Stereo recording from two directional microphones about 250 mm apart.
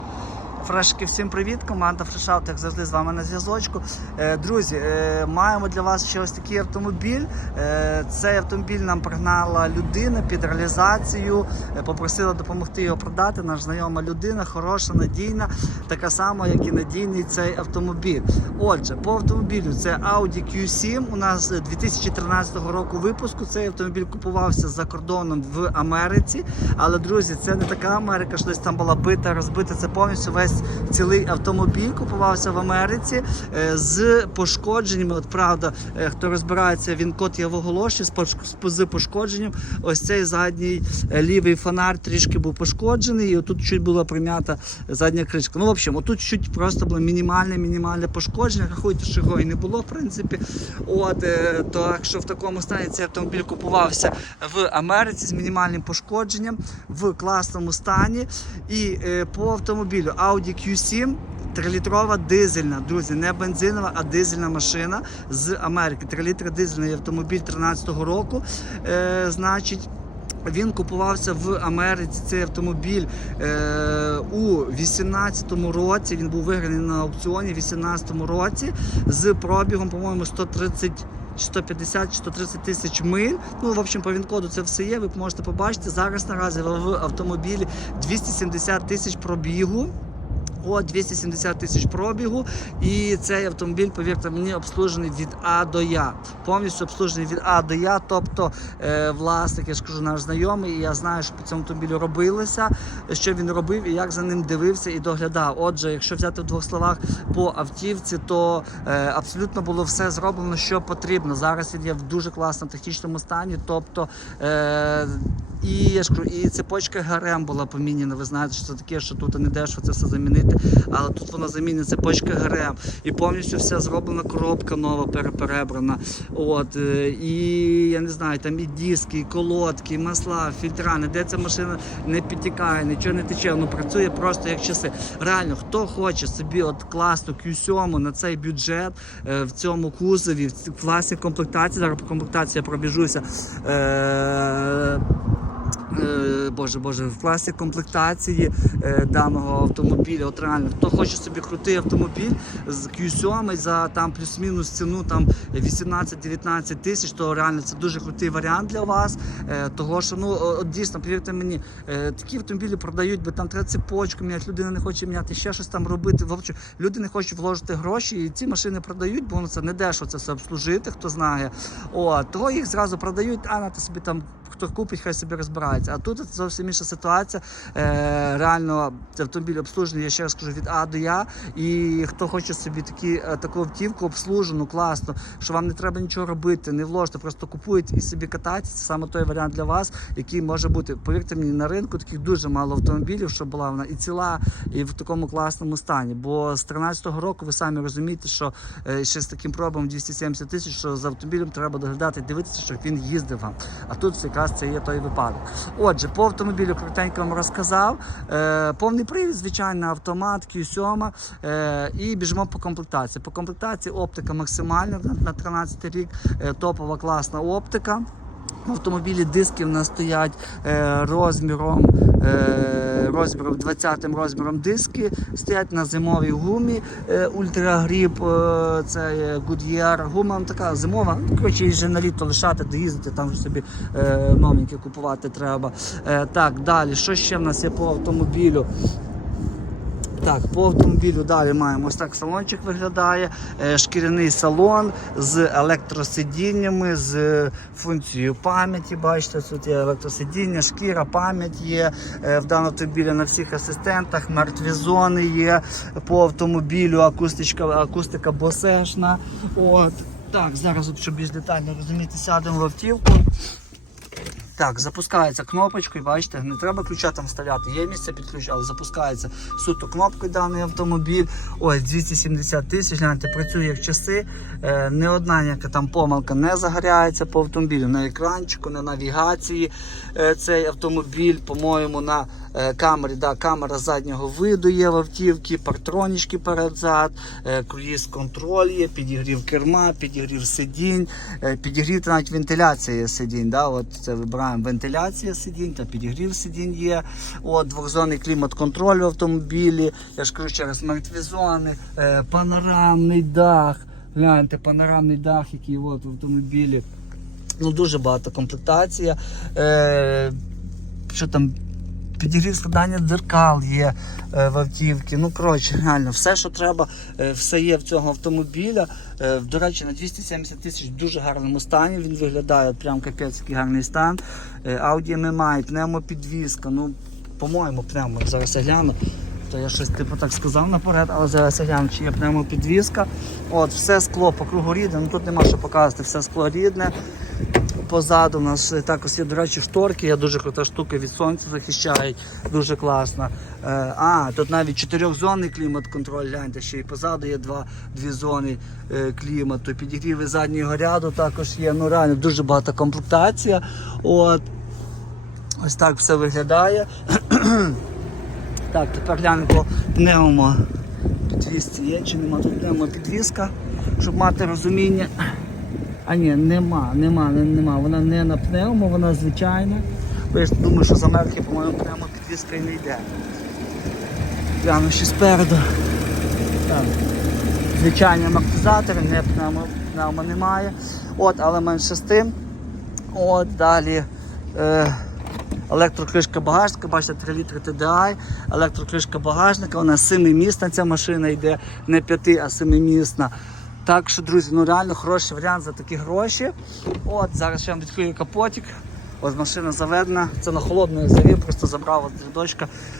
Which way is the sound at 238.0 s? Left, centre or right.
Centre.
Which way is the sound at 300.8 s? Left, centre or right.
Centre.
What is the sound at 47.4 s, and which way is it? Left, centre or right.
Speech, centre.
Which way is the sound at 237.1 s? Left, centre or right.
Centre.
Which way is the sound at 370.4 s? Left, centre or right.
Centre.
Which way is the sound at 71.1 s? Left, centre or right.
Centre.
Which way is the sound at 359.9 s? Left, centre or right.
Left.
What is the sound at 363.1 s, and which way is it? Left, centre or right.
Speech, centre.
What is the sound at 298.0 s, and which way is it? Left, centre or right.
Speech, centre.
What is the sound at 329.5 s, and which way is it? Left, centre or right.
Speech, centre.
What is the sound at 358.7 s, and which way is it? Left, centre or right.
Speech, centre.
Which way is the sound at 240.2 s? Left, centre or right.
Left.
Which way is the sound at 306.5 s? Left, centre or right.
Right.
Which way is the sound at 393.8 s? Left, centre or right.
Centre.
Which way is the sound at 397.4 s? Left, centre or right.
Centre.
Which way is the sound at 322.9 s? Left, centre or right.
Centre.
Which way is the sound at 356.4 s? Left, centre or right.
Left.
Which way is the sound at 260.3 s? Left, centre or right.
Right.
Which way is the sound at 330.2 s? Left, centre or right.
Centre.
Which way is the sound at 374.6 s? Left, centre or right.
Centre.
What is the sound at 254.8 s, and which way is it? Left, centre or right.
A man's voice, centre.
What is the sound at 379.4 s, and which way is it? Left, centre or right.
Speech, centre.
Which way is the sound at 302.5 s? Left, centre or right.
Right.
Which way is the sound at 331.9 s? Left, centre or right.
Centre.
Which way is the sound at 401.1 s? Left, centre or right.
Centre.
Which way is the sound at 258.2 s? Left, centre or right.
Centre.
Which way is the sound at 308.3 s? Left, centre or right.
Left.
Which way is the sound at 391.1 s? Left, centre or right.
Centre.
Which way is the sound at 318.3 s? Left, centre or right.
Left.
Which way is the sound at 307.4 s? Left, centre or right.
Left.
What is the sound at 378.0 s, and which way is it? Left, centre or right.
Speech, centre.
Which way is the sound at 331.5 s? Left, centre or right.
Centre.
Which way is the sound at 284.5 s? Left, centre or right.
Centre.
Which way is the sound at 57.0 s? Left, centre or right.
Centre.